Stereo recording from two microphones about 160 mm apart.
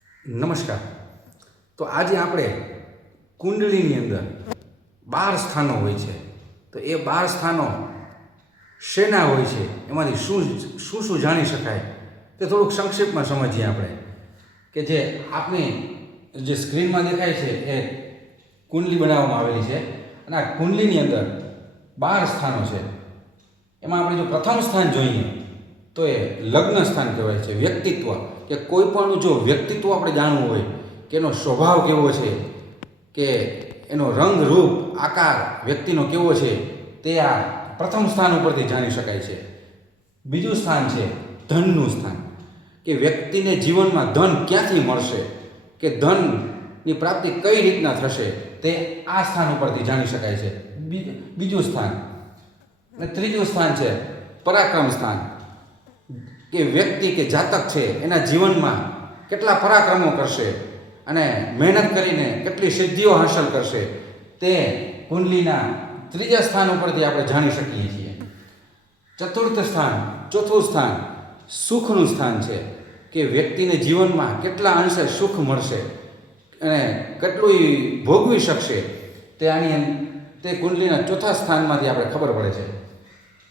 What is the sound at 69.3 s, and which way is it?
A man's voice, 30° right (ahead or behind).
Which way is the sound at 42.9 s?
30° right (ahead or behind).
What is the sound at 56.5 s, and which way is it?
A man's voice, 25° right (ahead or behind).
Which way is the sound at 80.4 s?
25° right (ahead or behind).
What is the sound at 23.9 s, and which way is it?
A man's voice, 30° right (ahead or behind).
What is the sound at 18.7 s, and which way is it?
A man's voice, 35° right (ahead or behind).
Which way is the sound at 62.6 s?
25° right (ahead or behind).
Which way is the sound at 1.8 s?
15° right (ahead or behind).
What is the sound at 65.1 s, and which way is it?
A man's voice, 25° right (ahead or behind).